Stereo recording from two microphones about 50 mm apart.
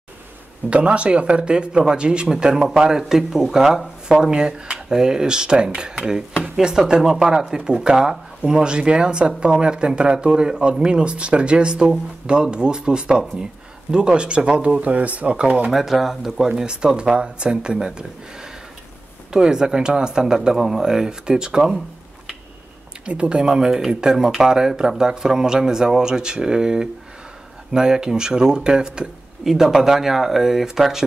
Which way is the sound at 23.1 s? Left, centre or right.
Right.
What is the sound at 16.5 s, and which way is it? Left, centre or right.
Speech, centre.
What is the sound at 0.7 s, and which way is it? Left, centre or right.
Speech, right.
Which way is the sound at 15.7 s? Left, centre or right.
Centre.